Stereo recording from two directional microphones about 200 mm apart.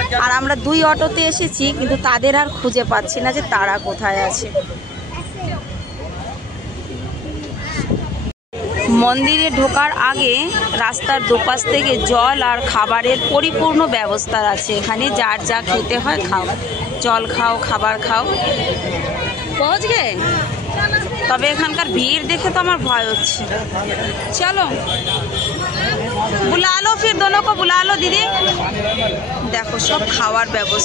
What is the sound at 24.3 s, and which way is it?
Speech, 15° left (ahead or behind).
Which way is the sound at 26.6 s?
10° left (ahead or behind).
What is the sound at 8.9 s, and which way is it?
Speech, 15° right (ahead or behind).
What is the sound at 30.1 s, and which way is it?
Speech, 5° left (ahead or behind).